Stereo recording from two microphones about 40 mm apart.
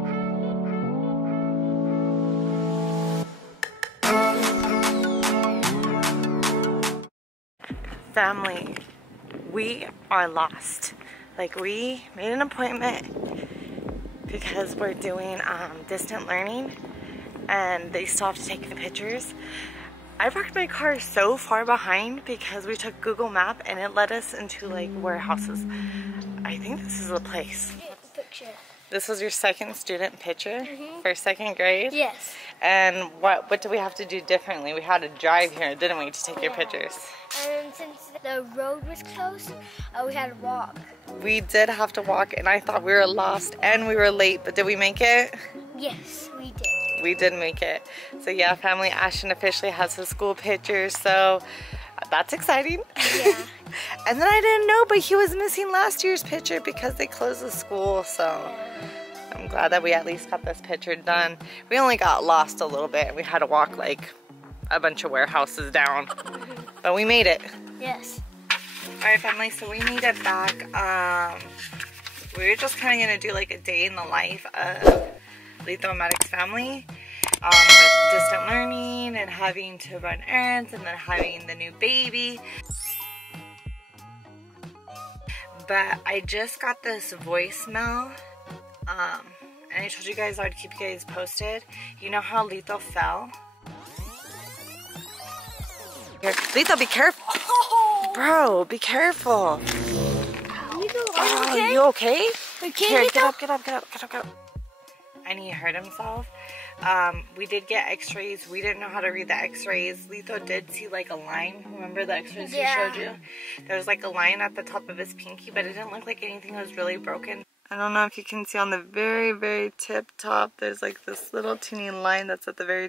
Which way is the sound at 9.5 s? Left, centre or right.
Centre.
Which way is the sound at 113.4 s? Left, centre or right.
Centre.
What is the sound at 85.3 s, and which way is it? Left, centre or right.
Music, centre.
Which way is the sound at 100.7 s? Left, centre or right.
Left.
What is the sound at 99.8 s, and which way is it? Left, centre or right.
Music, centre.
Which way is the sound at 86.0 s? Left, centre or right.
Centre.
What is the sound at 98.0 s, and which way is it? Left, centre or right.
A child's voice, centre.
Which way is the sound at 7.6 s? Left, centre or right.
Centre.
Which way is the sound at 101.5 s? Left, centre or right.
Centre.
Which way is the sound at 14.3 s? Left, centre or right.
Centre.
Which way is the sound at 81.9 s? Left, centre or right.
Centre.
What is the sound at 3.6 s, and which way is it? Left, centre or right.
Music, centre.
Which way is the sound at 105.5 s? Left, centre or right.
Centre.